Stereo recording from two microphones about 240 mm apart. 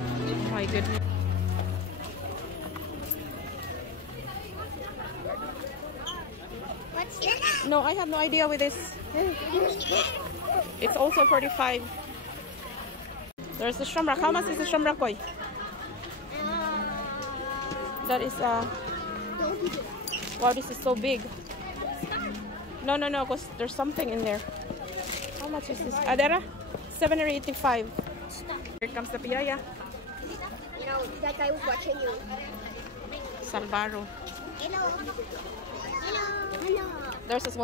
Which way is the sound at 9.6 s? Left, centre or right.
Left.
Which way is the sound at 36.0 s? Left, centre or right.
Left.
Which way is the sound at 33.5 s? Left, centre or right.
Centre.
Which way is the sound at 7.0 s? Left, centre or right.
Left.